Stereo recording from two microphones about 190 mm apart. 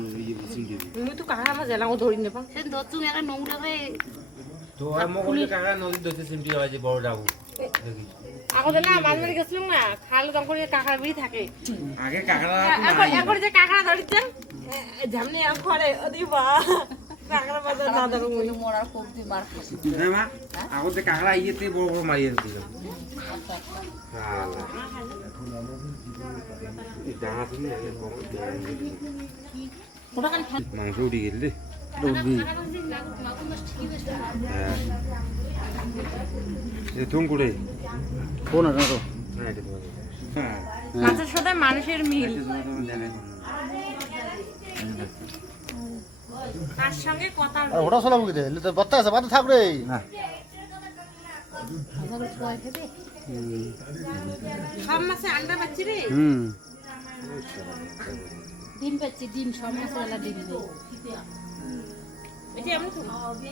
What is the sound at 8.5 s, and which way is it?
A woman's voice, 45° right (ahead or behind).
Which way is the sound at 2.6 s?
10° left (ahead or behind).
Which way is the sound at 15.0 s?
15° right (ahead or behind).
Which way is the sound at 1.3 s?
20° right (ahead or behind).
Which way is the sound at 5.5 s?
25° right (ahead or behind).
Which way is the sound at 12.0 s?
50° right (ahead or behind).